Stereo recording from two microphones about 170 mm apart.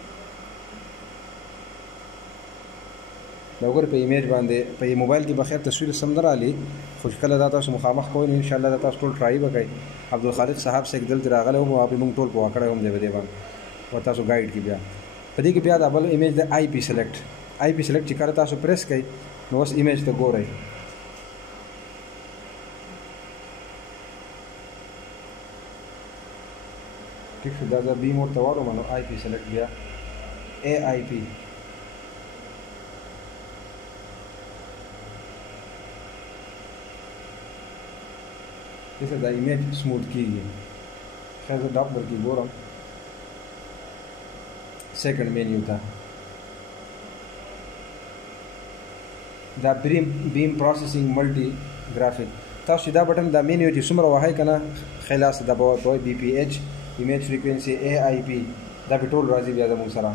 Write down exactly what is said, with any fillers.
دا وګورئ په ایمیج باندې په موبایل کې بخیر تصویر سم نه رالي خو چې کله دا تاسو مخامخ کوئ نو انشاءالله دا تاسو ټول ټرای به کوئ عبدالخالق صاحب صاحب دلته راغلی وم او موږ ټول پوه کړی هم دی په دې باندې او تاسو ګایډ کې بیا په دې کې بیا دا بل ایمیج د آی پی سلیکټ آی پی سلیکټ چې کله تاسو پریس کوئ نو اوس ایمیج ته ګورئ ٹھیک شو دا زه بی موډ ته واړوم نو آی پی سلیکټ بیا اے آی پی دسه دا ایمیج سموث کیږي خیر زه ډاپ ورکې ګورم سیکنډ مینیو ته دا بریم بیم پروسیسینګ ملټي ګرافیک تاسو دا بټن دا مینیو چې څومره وهئ که نه خلاص دا به ورته وایي بی پی ایچ ایمیج فریکوینسي اے آی پی دا به ټول راځي بیا زموږ سره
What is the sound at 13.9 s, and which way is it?
Speech, 70° left (ahead or behind).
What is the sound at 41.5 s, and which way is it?
Speech, 50° left (ahead or behind).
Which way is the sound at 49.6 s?
55° left (ahead or behind).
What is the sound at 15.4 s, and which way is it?
A man's voice, 65° left (ahead or behind).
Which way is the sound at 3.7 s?
60° left (ahead or behind).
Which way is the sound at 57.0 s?
55° left (ahead or behind).